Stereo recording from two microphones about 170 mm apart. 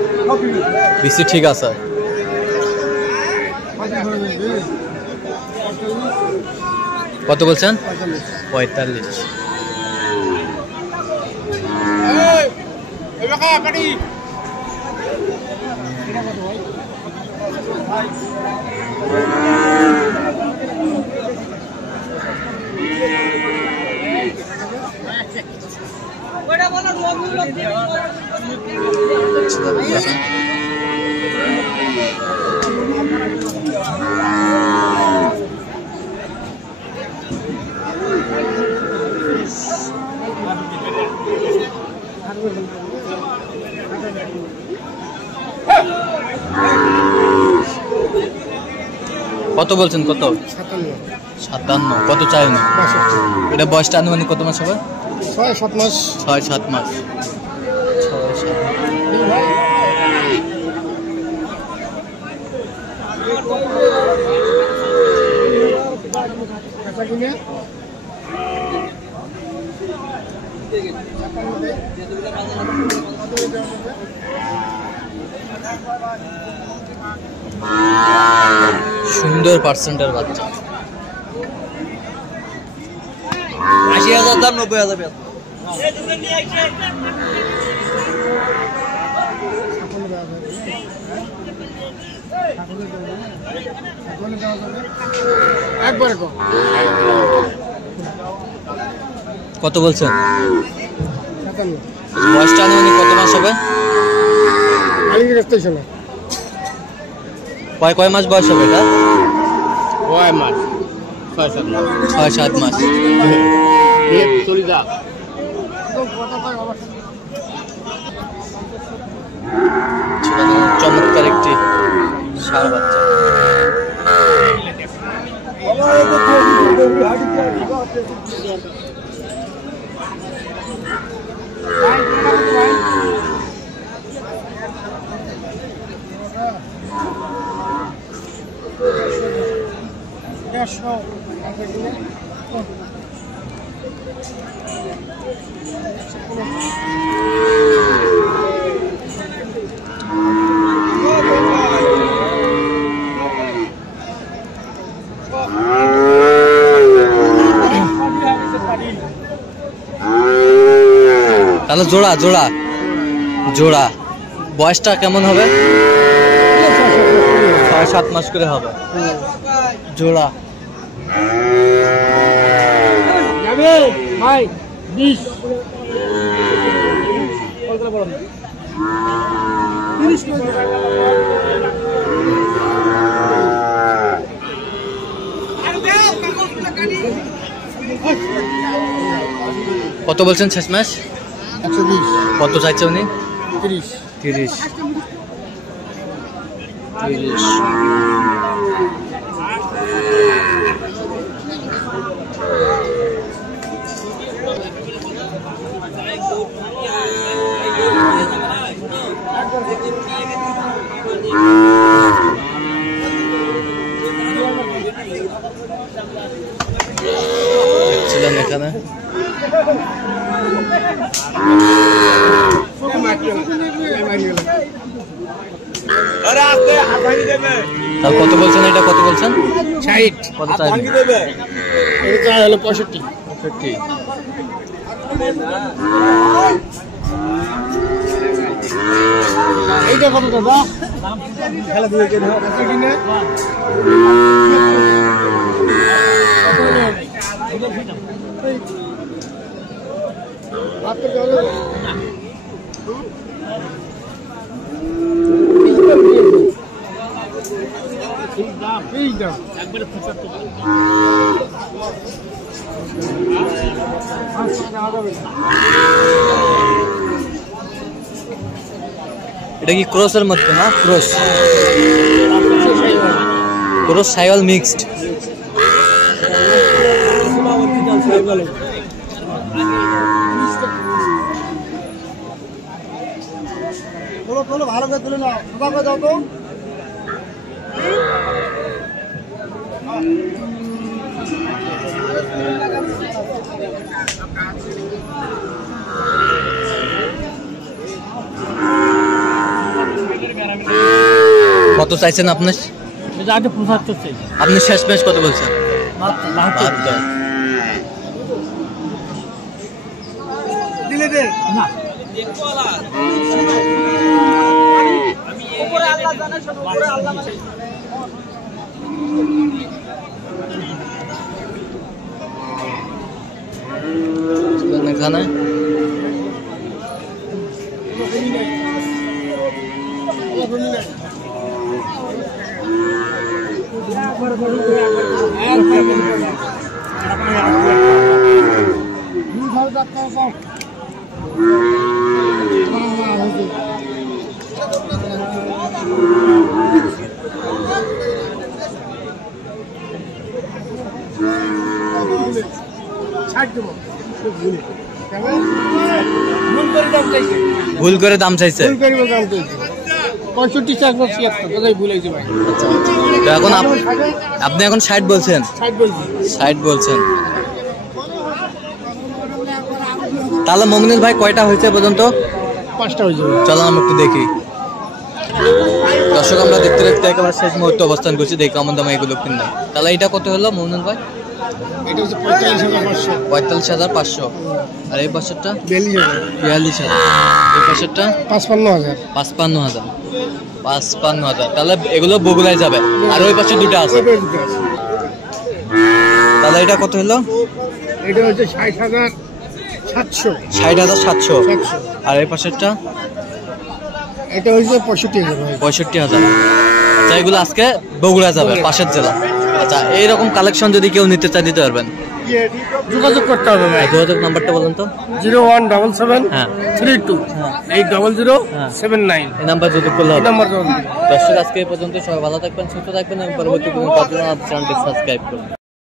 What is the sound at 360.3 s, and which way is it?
A man's voice, 30° right (ahead or behind).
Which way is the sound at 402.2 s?
Centre (ahead or behind).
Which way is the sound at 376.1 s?
Centre (ahead or behind).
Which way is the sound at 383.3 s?
5° left (ahead or behind).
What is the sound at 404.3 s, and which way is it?
Speech, 55° right (ahead or behind).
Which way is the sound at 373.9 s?
10° left (ahead or behind).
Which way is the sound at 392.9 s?
30° left (ahead or behind).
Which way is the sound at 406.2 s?
60° right (ahead or behind).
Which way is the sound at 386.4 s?
5° left (ahead or behind).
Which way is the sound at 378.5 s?
Centre (ahead or behind).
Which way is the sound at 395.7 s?
85° right.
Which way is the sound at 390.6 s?
Centre (ahead or behind).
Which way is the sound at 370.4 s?
15° right (ahead or behind).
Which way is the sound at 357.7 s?
5° right (ahead or behind).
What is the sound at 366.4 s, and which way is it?
Speech, centre (ahead or behind).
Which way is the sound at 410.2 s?
10° right (ahead or behind).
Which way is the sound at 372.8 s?
25° right (ahead or behind).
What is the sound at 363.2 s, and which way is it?
Speech, 5° right (ahead or behind).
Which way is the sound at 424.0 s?
5° right (ahead or behind).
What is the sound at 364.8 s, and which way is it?
Speech, 10° left (ahead or behind).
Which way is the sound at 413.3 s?
10° right (ahead or behind).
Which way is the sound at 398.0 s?
65° right (ahead or behind).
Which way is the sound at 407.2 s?
5° right (ahead or behind).